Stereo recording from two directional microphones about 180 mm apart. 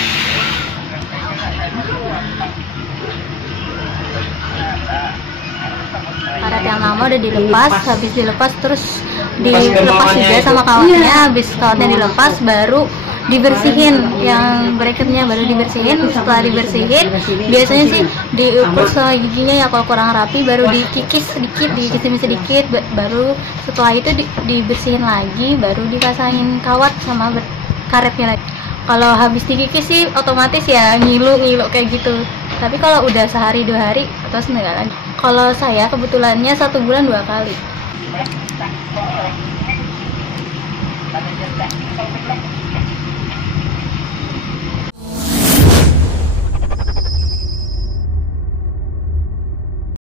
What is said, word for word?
Karet yang lama udah dilepas, habis dilepas terus dilepas juga sama kawatnya, habis kawatnya dilepas baru dibersihin, yang bracketnya baru dibersihin. Setelah dibersihin biasanya sih diukur sama giginya ya, kalau kurang rapi baru dikikis sedikit, dikikis sedikit, baru setelah itu di, dibersihin lagi, baru dipasangin kawat sama karetnya lagi. Kalau habis dikikis sih otomatis ya ngilu-ngilu kayak gitu, tapi kalau udah sehari dua hari atau seminggu. Kalau saya kebetulannya satu bulan dua kali.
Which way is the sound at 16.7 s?
15° right (ahead or behind).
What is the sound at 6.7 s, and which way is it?
A woman's voice, 15° right (ahead or behind).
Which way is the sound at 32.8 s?
15° right (ahead or behind).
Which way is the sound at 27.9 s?
15° right (ahead or behind).